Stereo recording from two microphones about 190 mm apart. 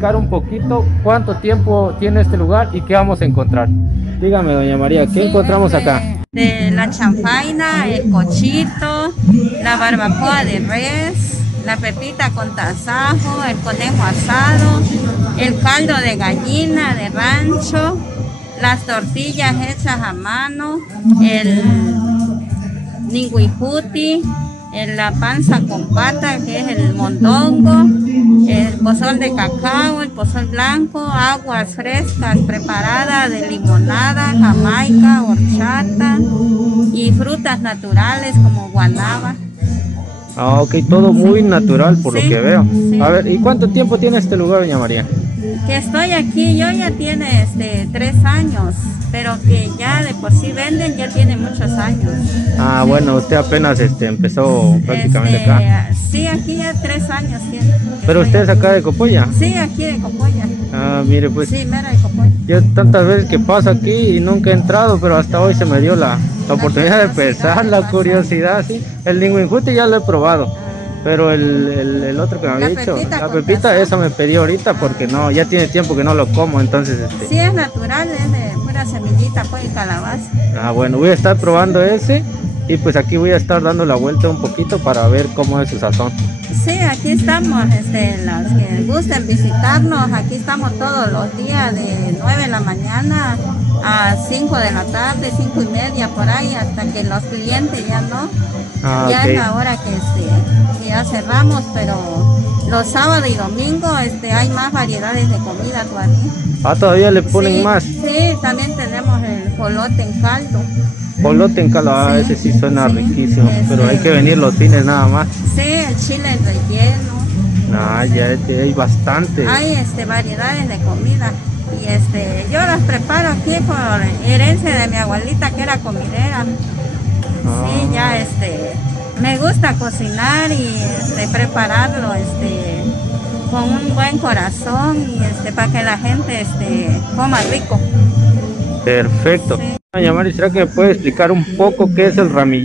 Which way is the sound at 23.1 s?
5° right (ahead or behind).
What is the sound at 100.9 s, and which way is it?
Speech, 15° right (ahead or behind).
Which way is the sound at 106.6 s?
15° right (ahead or behind).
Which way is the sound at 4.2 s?
25° right (ahead or behind).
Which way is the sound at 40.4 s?
10° right (ahead or behind).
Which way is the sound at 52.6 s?
15° right (ahead or behind).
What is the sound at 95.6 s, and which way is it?
Speech, 15° right (ahead or behind).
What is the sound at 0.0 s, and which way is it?
Speech, 5° left (ahead or behind).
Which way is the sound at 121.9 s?
15° right (ahead or behind).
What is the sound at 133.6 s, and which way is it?
Speech, 10° right (ahead or behind).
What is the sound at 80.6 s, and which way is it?
Speech, 15° right (ahead or behind).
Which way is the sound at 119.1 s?
15° right (ahead or behind).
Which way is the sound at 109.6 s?
20° right (ahead or behind).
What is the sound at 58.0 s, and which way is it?
Speech, 15° right (ahead or behind).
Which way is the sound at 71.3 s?
15° right (ahead or behind).